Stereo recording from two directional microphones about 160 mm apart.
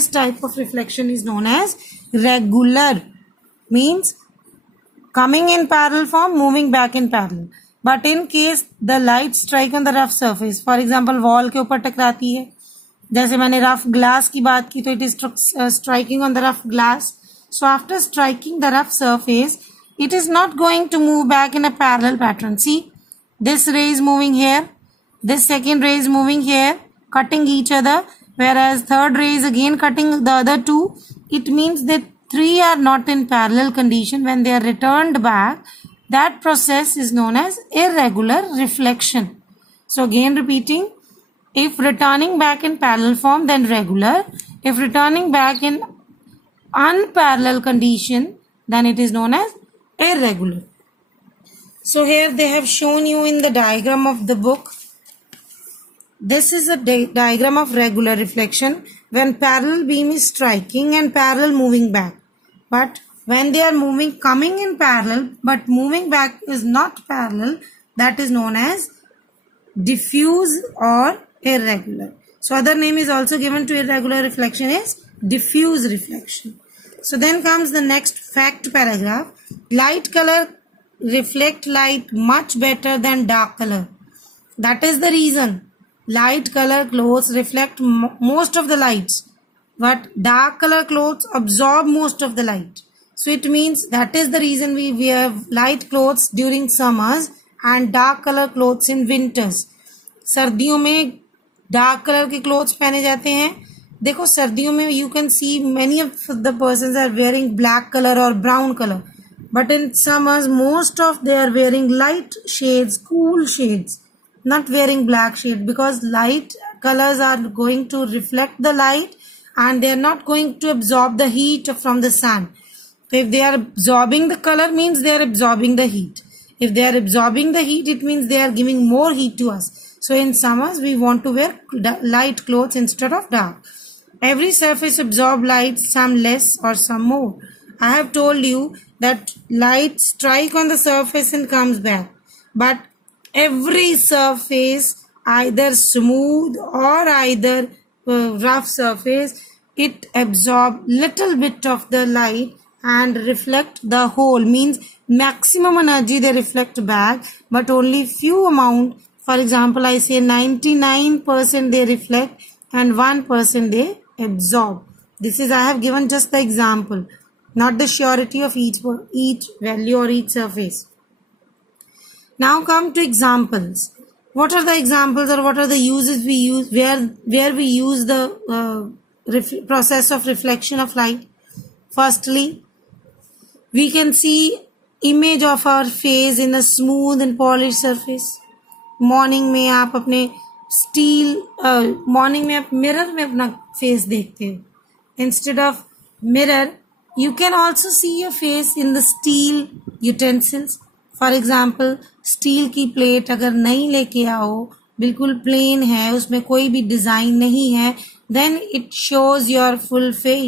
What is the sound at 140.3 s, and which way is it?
Speech, 35° left (ahead or behind).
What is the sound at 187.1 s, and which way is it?
Speech, 25° left (ahead or behind).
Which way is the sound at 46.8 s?
5° left (ahead or behind).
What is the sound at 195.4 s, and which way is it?
Speech, 20° left (ahead or behind).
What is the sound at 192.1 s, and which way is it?
A woman's voice, 15° left (ahead or behind).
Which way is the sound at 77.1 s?
25° left (ahead or behind).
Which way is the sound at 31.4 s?
10° left (ahead or behind).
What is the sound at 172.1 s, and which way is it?
Speech, 25° left (ahead or behind).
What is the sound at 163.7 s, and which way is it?
A woman's voice, 25° left (ahead or behind).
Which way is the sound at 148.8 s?
15° left (ahead or behind).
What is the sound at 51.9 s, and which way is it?
Speech, 45° left (ahead or behind).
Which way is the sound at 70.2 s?
15° left (ahead or behind).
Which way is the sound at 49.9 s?
20° left (ahead or behind).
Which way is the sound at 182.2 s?
25° left (ahead or behind).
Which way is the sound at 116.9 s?
20° left (ahead or behind).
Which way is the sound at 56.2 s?
25° left (ahead or behind).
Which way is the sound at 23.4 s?
Centre (ahead or behind).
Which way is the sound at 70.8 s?
15° left (ahead or behind).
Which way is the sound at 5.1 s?
20° left (ahead or behind).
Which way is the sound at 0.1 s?
25° left (ahead or behind).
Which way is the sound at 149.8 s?
30° left (ahead or behind).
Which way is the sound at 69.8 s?
15° left (ahead or behind).